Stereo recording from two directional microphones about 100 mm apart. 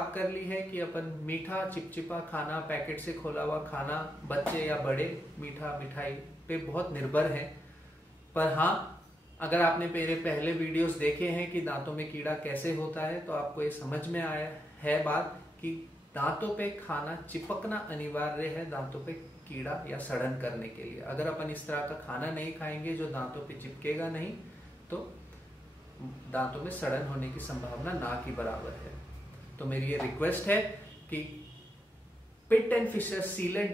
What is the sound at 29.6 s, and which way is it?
Speech, 15° left (ahead or behind).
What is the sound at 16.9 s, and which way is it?
Speech, 15° left (ahead or behind).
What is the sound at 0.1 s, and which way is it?
Speech, 15° left (ahead or behind).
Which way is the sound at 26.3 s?
15° left (ahead or behind).